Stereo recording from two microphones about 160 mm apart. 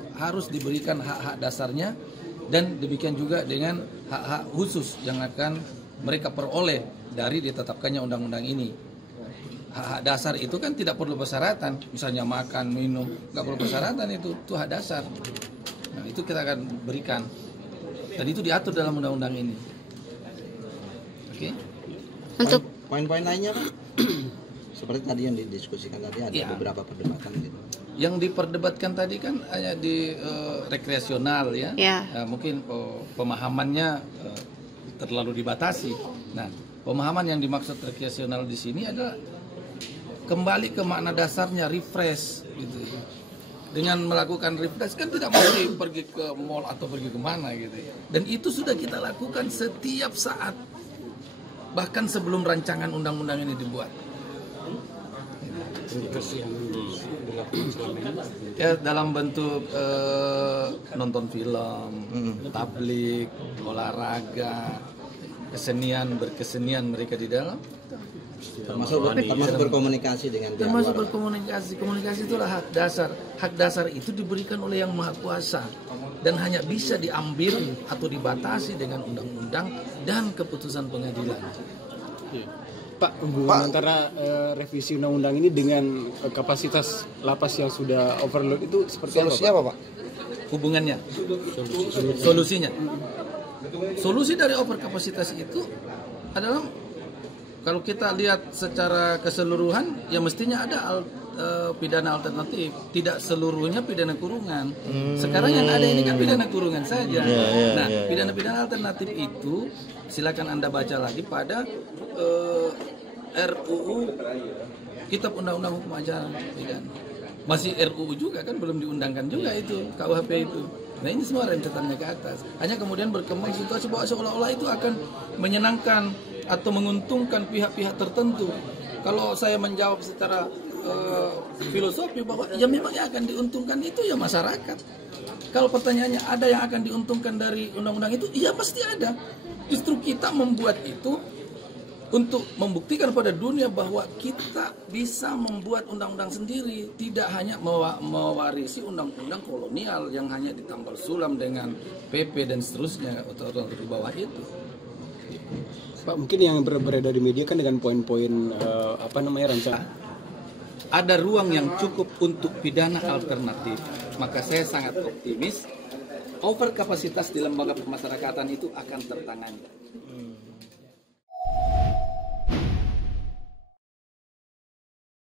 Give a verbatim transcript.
harus diberikan hak-hak dasarnya, dan demikian juga dengan hak-hak khusus yang akan mereka peroleh dari ditetapkannya undang-undang ini. Hak-hak dasar itu kan tidak perlu persyaratan, misalnya makan, minum, nggak perlu persyaratan, itu itu hak dasar. Nah, itu kita akan berikan, dan itu diatur dalam undang-undang ini. Oke. Untuk poin-poin lainnya, Pak? Seperti tadi yang didiskusikan tadi ada ya. beberapa perdebatan gitu. Yang diperdebatkan tadi kan hanya di uh, rekreasional ya, ya. Uh, mungkin uh, pemahamannya uh, terlalu dibatasi. Nah, pemahaman yang dimaksud rekreasional di sini adalah kembali ke makna dasarnya, refresh gitu. Dengan melakukan refresh kan tidak mesti pergi ke mall atau pergi kemana gitu. Dan itu sudah kita lakukan setiap saat, bahkan sebelum rancangan undang-undang ini dibuat. Ya, dalam bentuk eh, nonton film, tablik, olahraga, kesenian, berkesenian mereka di dalam, termasuk, termasuk berkomunikasi dengan termasuk berkomunikasi. Komunikasi itulah hak dasar. Hak dasar itu diberikan oleh Yang Maha Kuasa dan hanya bisa diambil atau dibatasi dengan undang-undang dan keputusan pengadilan. Pak, hubungan antara uh, revisi undang-undang ini dengan uh, kapasitas lapas yang sudah overload itu seperti solusinya apa, Pak? Hubungannya, solusinya, solusi dari overkapasitas itu adalah kalau kita lihat secara keseluruhan, ya mestinya ada al, uh, pidana alternatif. Tidak seluruhnya pidana kurungan. Hmm. Sekarang yang ada ini kan pidana kurungan saja. Yeah, yeah, nah, pidana-pidana alternatif itu silakan Anda baca lagi pada uh, R U U Kitab Undang-Undang Hukum Acara Pidana. Masih R U U juga kan, belum diundangkan juga itu K U H P itu. Nah, ini semua rentetannya ke atas. Hanya kemudian berkembang situasi bahwa seolah-olah itu akan menyenangkan atau menguntungkan pihak-pihak tertentu. Kalau saya menjawab secara uh, filosofi bahwa ya memang yang akan diuntungkan itu ya masyarakat. Kalau pertanyaannya ada yang akan diuntungkan dari undang-undang itu, iya pasti ada. Justru kita membuat itu untuk membuktikan pada dunia bahwa kita bisa membuat undang-undang sendiri, tidak hanya mewarisi undang-undang kolonial yang hanya ditambal sulam dengan P P dan seterusnya atau di bawah itu. Pak, mungkin yang beredar di media kan dengan poin-poin uh, apa namanya rancangan. Ada ruang yang cukup untuk pidana alternatif, maka saya sangat optimis overkapasitas di lembaga pemasyarakatan itu akan tertangani.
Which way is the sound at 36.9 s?
10° left (ahead or behind).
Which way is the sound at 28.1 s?
5° left (ahead or behind).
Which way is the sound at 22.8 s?
75° left (ahead or behind).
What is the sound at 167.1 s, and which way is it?
Speech, 30° left (ahead or behind).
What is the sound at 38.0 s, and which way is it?
Speech, 40° left (ahead or behind).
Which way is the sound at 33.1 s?
Centre (ahead or behind).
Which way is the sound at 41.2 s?
40° left (ahead or behind).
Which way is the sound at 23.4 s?
50° left (ahead or behind).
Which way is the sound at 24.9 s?
80° left.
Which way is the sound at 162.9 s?
30° left (ahead or behind).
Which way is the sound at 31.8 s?
15° left (ahead or behind).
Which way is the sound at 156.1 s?
50° left (ahead or behind).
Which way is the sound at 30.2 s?
Centre (ahead or behind).